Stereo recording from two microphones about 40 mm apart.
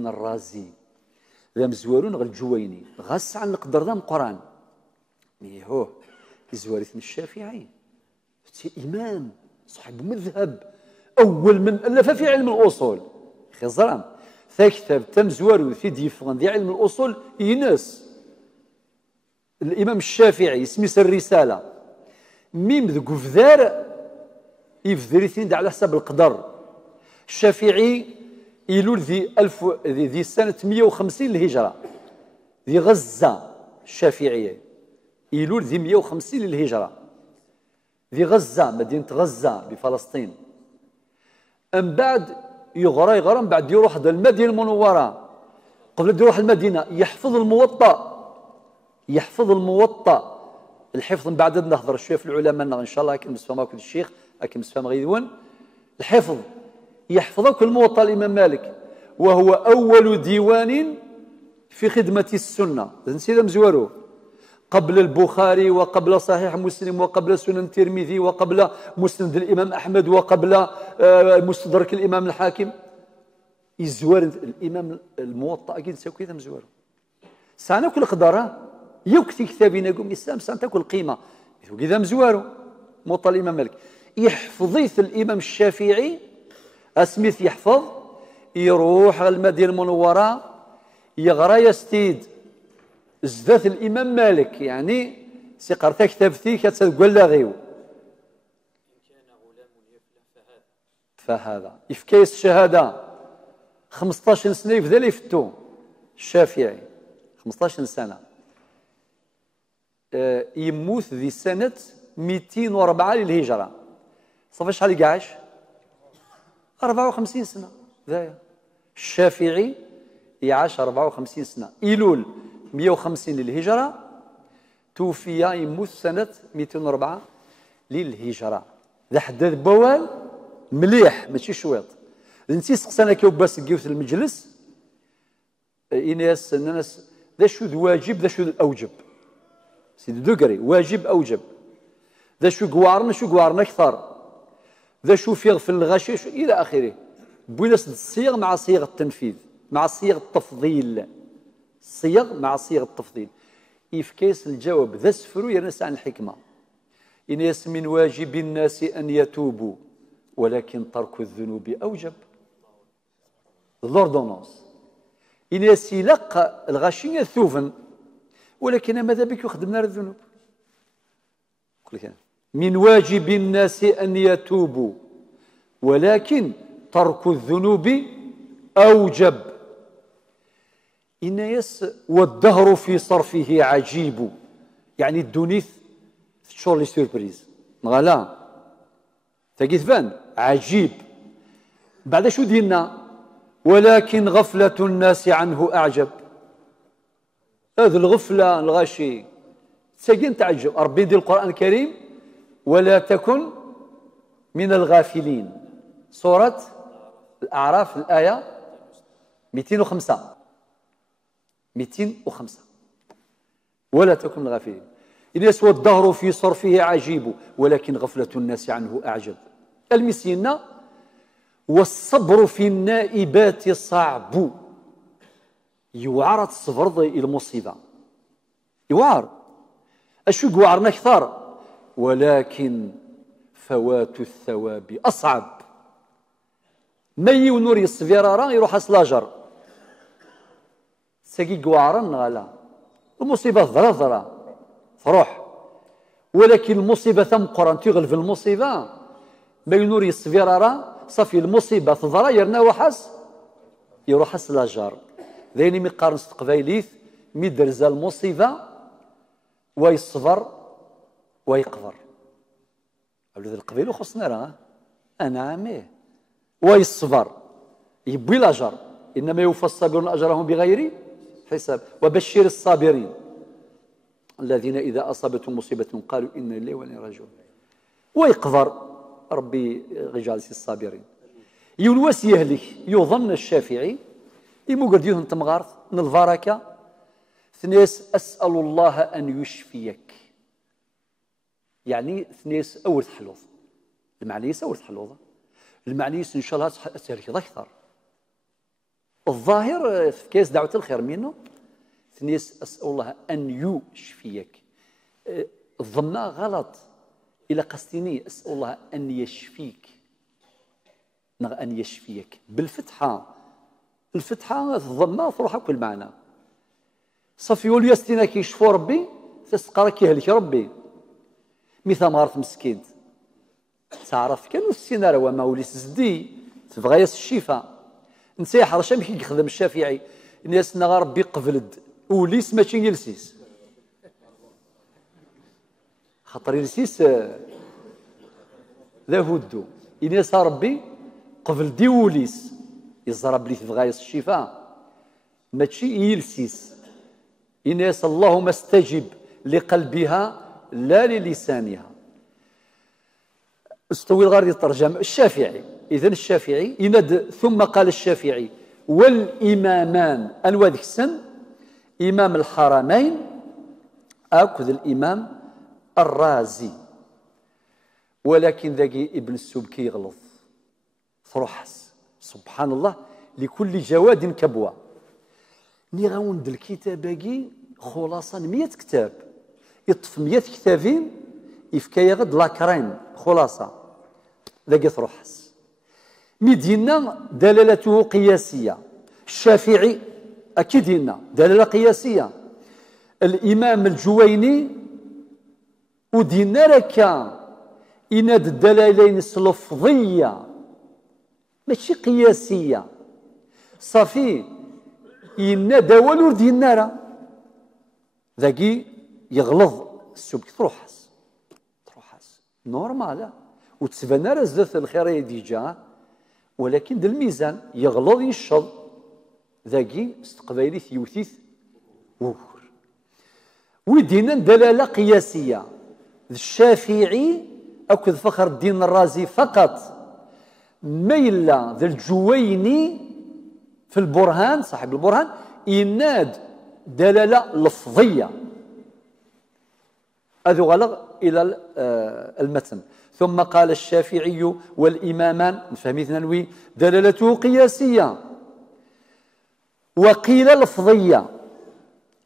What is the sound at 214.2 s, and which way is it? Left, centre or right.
A man's voice, left.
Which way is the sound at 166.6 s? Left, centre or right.
Centre.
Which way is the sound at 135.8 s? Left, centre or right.
Left.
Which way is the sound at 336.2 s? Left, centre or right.
Centre.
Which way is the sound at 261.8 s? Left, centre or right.
Left.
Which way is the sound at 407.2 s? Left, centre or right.
Left.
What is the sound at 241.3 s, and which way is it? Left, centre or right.
A man's voice, centre.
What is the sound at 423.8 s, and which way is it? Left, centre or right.
A man's voice, centre.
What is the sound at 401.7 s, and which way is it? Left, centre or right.
A woman's voice, centre.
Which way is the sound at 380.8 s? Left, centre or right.
Left.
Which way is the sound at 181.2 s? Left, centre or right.
Centre.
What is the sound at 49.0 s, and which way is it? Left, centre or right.
A man's voice, centre.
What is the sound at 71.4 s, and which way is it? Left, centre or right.
A man's voice, centre.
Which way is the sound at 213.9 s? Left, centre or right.
Left.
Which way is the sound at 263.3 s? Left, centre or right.
Centre.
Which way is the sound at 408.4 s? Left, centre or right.
Centre.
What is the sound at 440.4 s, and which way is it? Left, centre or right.
A man's voice, centre.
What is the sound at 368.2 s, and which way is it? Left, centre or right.
A man's voice, left.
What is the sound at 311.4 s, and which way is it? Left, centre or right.
Speech, centre.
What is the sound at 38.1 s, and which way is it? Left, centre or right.
A man's voice, centre.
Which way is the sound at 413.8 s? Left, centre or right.
Centre.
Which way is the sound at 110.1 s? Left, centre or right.
Left.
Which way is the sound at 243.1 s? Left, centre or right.
Centre.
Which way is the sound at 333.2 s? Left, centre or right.
Centre.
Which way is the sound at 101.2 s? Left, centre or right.
Left.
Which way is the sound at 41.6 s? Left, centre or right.
Centre.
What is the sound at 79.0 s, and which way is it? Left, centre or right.
A man's voice, centre.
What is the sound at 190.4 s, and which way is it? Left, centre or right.
A man's voice, centre.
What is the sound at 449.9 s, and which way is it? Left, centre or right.
A man's voice, centre.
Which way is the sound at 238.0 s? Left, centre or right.
Centre.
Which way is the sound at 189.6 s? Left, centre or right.
Centre.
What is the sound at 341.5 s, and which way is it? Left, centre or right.
A man's voice, centre.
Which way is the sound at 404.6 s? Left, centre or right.
Left.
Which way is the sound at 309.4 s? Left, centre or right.
Left.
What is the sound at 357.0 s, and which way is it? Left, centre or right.
A man's voice, centre.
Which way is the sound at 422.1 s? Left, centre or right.
Centre.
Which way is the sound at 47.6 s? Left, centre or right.
Centre.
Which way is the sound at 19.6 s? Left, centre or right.
Centre.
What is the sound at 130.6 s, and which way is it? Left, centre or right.
A man's voice, centre.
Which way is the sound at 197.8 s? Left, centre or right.
Centre.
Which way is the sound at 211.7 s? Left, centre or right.
Centre.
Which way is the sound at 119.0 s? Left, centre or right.
Centre.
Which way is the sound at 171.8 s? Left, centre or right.
Centre.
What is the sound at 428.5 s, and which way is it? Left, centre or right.
A man's voice, centre.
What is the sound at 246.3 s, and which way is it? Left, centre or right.
A man's voice, left.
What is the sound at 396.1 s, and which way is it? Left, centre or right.
A man's voice, centre.